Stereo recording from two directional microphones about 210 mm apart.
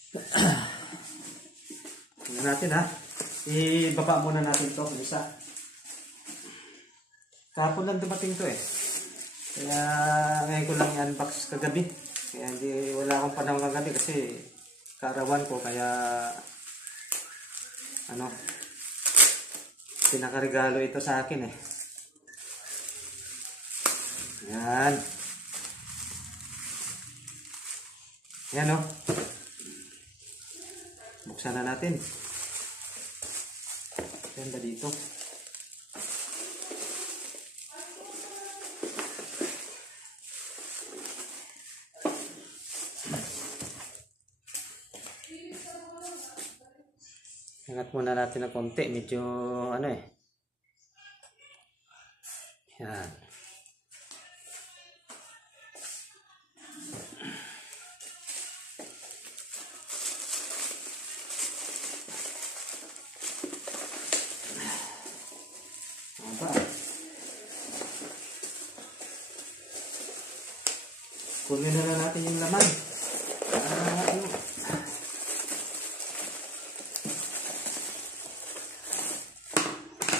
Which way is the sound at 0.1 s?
20° left (ahead or behind).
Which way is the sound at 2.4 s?
10° left (ahead or behind).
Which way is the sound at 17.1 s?
10° right (ahead or behind).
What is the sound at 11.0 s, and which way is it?
Speech, centre (ahead or behind).